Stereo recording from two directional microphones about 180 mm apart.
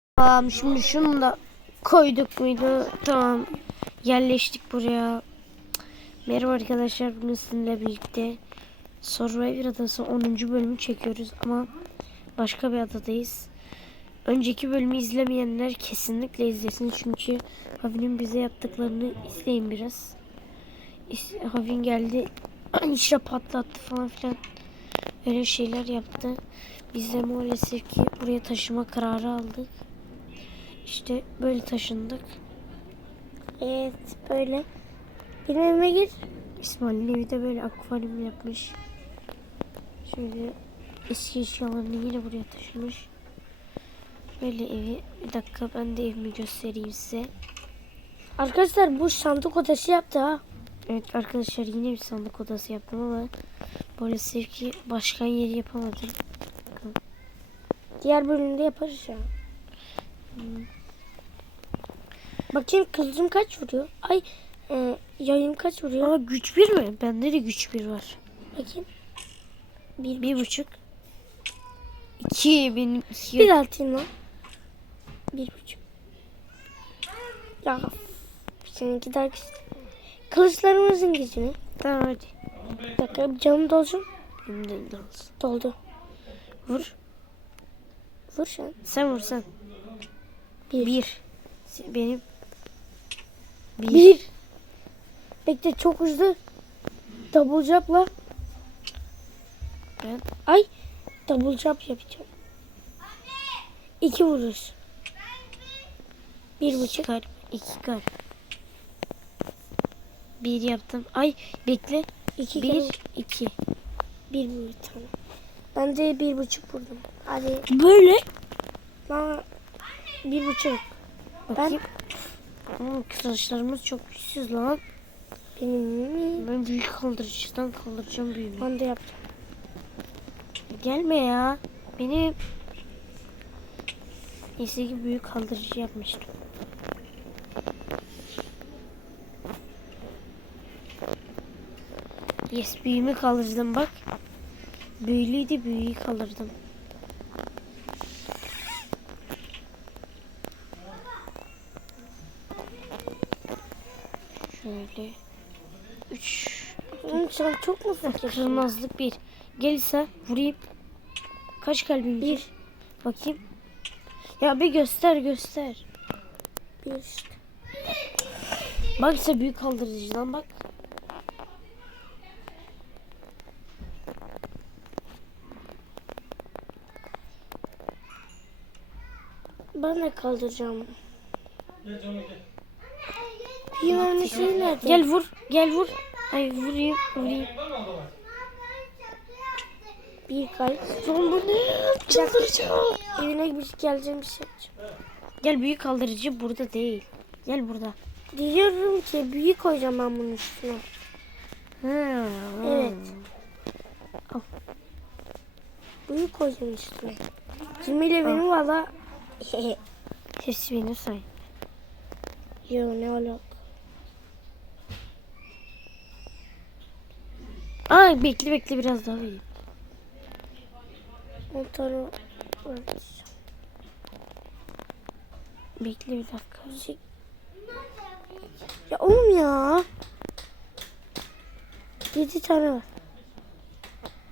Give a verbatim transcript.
Tamam, şimdi şunu da koyduk muydu? Tamam. Yerleştik buraya. Merhaba arkadaşlar. Bugün sizinle birlikte Survivor Adası onuncu bölümü çekiyoruz ama başka bir adadayız. Önceki bölümü izlemeyenler kesinlikle izlesin çünkü Havi'nin bize yaptıklarını izleyin biraz. Havi geldi, işte patlattı falan filan, öyle şeyler yaptı. Biz de maalesef ki buraya taşıma kararı aldık. İşte böyle taşındık. Evet, böyle. Benim evime gir. İsmail'in evi de böyle akvaryum yapmış. Şöyle eski eşyalarını yine buraya taşımış. Böyle evi. Bir dakika, ben de evimi göstereyim size. Arkadaşlar bu sandık odası yaptı ha. Evet arkadaşlar, yine bir sandık odası yaptım ama maalesef ki başkan yeri yapamadım. Diğer bölümde yaparız ya. Hmm. Bakayım kılıcım kaç vuruyor? Ay e, yayım kaç vuruyor? Aa, güç bir mi? Bende de güç bir var. Bakayım. Bir, bir buçuk. İki benim iki. Bir altayım lan. Bir buçuk. Ya seninki daha güçlü. Kılıçlarımızın gücünü. Tamam hadi. Bir dakika, canım dolsun. Benim de dolsun. Doldu. Vur. Vur sen. Sen vur sen. Bir. Bir. Benim. Bir. Bir. Bekle, çok hızlı. Double jump'la. Ben. Ay. Double jump yapacağım. İki vururuz. Bir buçuk. Kalp. İki kalp. Bir yaptım. Ay bekle. İki. Bir. iki. Bir bir tane. Ben de bir buçuk vurdum. Hadi. Böyle. Lan. Bir buçuk. Bakayım. Ben. Ama kılıçlarımız çok güçsüz lan. Benim. Ben büyük kaldırıcıdan kaldıracağım büyüğümü. Ben de yaptım. Gelme ya. Benim. Neyse ki büyük kaldırıcı yapmıştım. Yes, büyüğümü kaldırdım bak. Büyülüydü, büyüğü kaldırdım. Şöyle. Üç. Sen çok mu fakir? Kırmızılık bir. Gelirse vurayım. Kaç kalbim? Bir. Bakayım. Ya bir göster göster. Bir işte. Bak işte büyük kaldırıcıdan bak. Ben de kaldıracağım. Bilmem şey nerede? Gel vur, gel vur. Ay vurayım, vurayım. Bir kalp. Son bu ne? Çıldıracağım. Evine bir geleceğim bir şey yapacağım. Gel, büyük kaldırıcı burada değil. Gel burada. Diyorum ki büyük koyacağım ben bunun üstüne. Ha, evet. Al. Büyük koyacağım üstüne. Kimiyle benim valla. Hepsi benim say. Yo, ne alaka? Ay bekle bekle biraz daha vereyim. Motoru bekle bir dakika. Ya oğlum ya. Yedi tane var.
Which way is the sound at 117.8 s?
30° left (ahead or behind).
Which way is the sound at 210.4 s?
5° left (ahead or behind).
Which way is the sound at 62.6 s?
30° right (ahead or behind).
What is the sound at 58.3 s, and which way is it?
Speech, 20° right (ahead or behind).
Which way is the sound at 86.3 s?
Centre (ahead or behind).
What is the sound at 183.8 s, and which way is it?
Speech, 20° right (ahead or behind).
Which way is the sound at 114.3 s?
40° right (ahead or behind).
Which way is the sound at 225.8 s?
10° left (ahead or behind).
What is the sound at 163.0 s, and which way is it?
Speech, 10° left (ahead or behind).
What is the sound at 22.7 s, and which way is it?
A woman's voice, 20° left (ahead or behind).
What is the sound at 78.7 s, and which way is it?
A woman's voice, 25° right (ahead or behind).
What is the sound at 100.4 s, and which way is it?
Speech, 30° right (ahead or behind).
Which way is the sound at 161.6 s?
5° left (ahead or behind).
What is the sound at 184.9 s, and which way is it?
A child's voice, 10° left (ahead or behind).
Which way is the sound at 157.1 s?
20° right (ahead or behind).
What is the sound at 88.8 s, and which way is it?
A woman's voice, 5° left (ahead or behind).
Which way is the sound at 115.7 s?
20° right (ahead or behind).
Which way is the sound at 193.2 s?
20° right (ahead or behind).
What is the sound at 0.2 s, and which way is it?
A woman's voice, 20° left (ahead or behind).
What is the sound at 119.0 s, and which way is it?
Speech, 20° right (ahead or behind).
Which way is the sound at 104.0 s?
30° right (ahead or behind).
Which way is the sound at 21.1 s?
10° left (ahead or behind).